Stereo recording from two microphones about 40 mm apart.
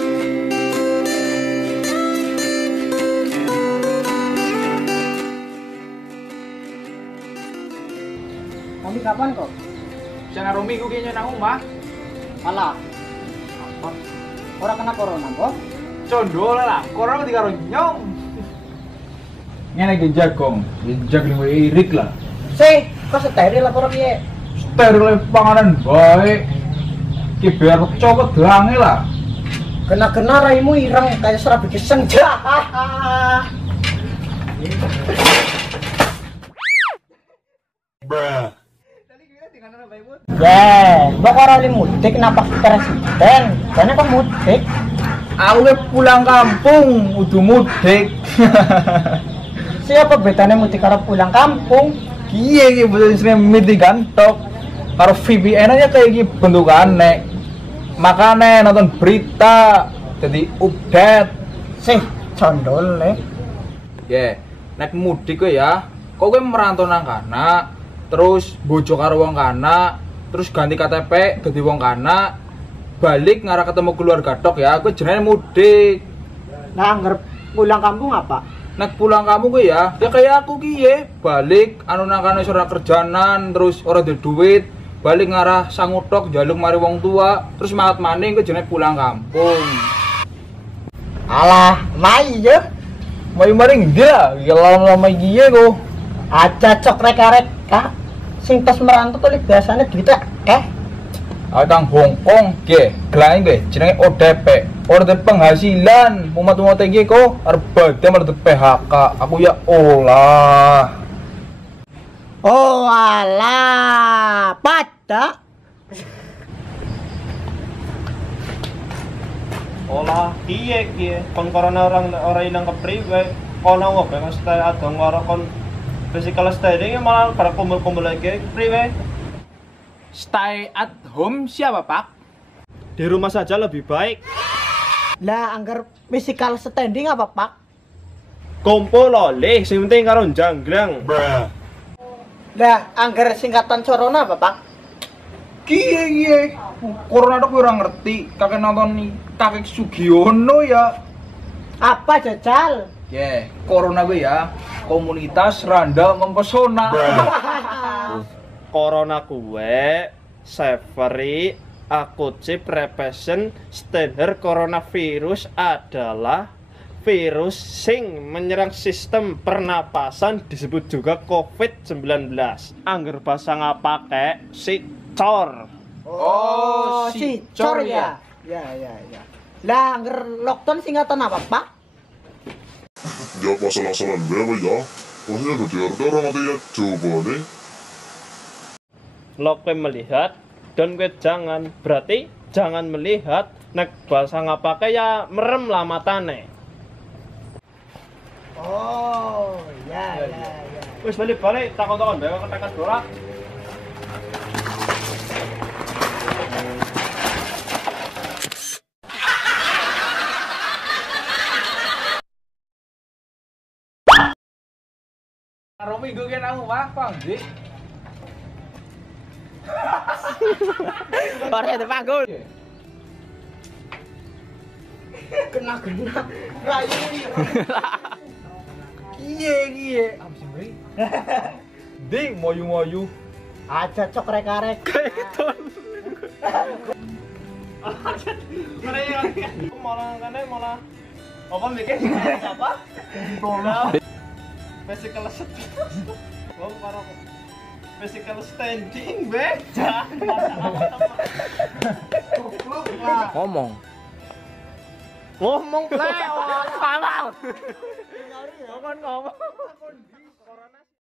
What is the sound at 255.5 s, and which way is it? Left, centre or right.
A man's voice, centre.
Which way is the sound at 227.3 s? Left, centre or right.
Centre.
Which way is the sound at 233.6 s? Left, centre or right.
Centre.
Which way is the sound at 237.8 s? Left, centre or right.
Centre.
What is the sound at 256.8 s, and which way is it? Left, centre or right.
Speech, centre.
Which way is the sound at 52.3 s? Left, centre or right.
Centre.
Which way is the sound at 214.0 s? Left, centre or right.
Centre.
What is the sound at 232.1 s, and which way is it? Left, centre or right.
Speech, centre.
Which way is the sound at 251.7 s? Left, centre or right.
Centre.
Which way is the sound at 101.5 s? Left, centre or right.
Centre.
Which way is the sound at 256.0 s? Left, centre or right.
Right.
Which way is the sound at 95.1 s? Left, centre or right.
Centre.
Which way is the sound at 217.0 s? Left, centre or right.
Centre.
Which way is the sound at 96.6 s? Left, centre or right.
Centre.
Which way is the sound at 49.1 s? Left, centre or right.
Centre.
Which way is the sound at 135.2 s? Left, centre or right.
Centre.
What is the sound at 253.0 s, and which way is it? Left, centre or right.
A man's voice, centre.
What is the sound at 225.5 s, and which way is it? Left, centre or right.
Speech, centre.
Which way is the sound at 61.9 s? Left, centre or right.
Centre.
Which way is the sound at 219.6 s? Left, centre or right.
Centre.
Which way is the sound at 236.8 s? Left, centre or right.
Centre.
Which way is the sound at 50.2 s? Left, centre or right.
Centre.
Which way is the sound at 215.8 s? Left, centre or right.
Centre.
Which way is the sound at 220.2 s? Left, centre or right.
Centre.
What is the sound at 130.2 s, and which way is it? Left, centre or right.
A man's voice, centre.